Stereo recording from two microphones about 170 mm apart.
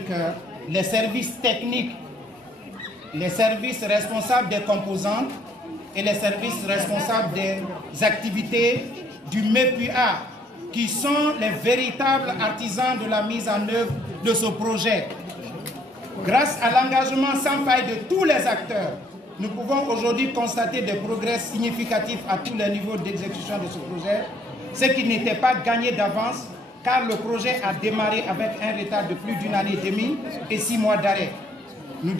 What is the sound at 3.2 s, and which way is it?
Speech, 25° right (ahead or behind).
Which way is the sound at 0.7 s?
25° right (ahead or behind).